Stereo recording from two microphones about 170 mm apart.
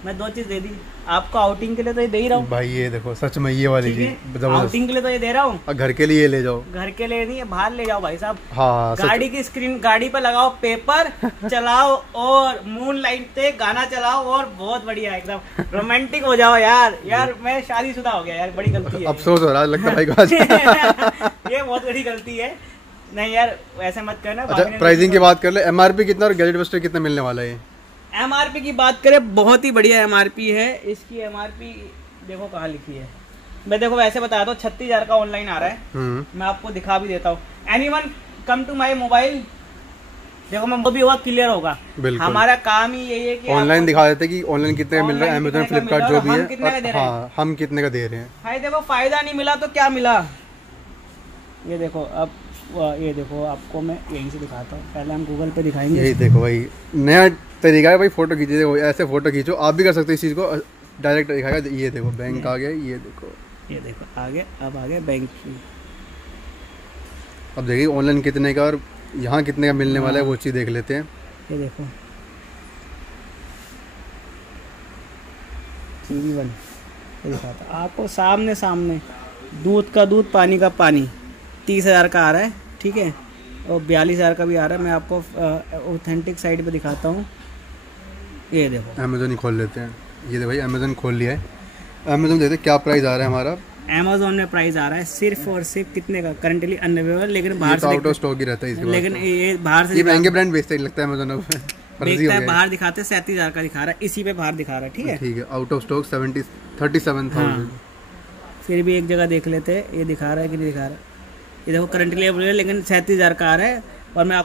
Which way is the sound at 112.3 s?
90° right.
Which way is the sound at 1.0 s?
Centre (ahead or behind).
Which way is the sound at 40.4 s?
15° right (ahead or behind).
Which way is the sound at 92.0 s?
Centre (ahead or behind).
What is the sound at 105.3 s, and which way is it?
Speech, centre (ahead or behind).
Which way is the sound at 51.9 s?
35° right (ahead or behind).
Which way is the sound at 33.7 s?
Centre (ahead or behind).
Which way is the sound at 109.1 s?
85° right.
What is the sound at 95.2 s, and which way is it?
Speech, 75° right (ahead or behind).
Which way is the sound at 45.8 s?
10° right (ahead or behind).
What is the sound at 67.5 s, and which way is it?
Speech, centre (ahead or behind).